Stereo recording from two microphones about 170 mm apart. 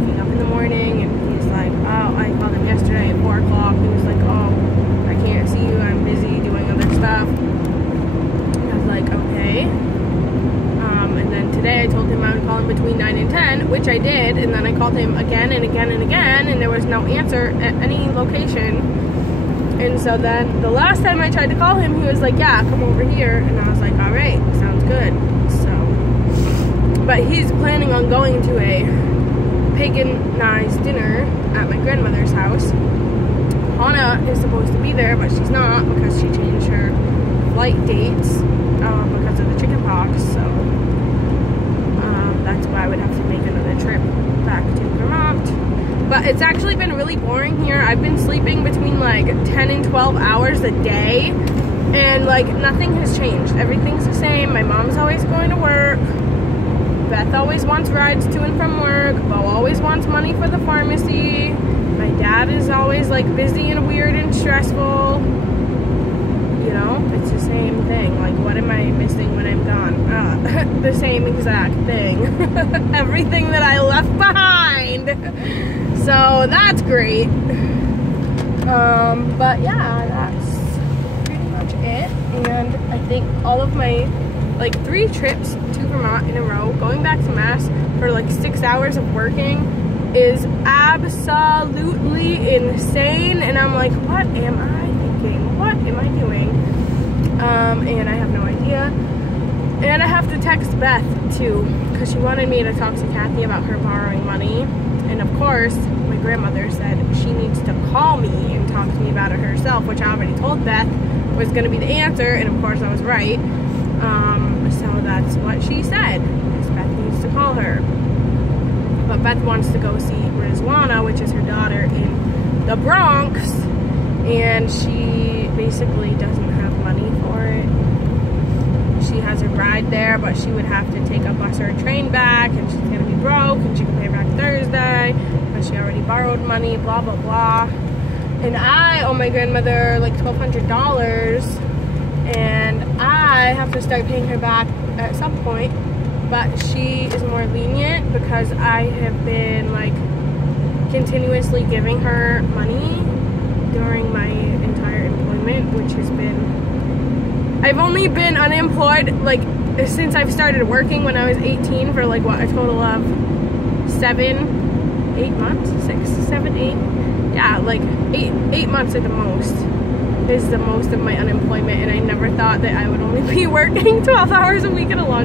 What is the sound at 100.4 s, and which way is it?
Vehicle, 15° right (ahead or behind).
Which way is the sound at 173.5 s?
15° right (ahead or behind).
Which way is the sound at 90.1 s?
15° right (ahead or behind).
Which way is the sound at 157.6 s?
15° right (ahead or behind).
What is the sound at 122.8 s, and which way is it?
Speech, 15° right (ahead or behind).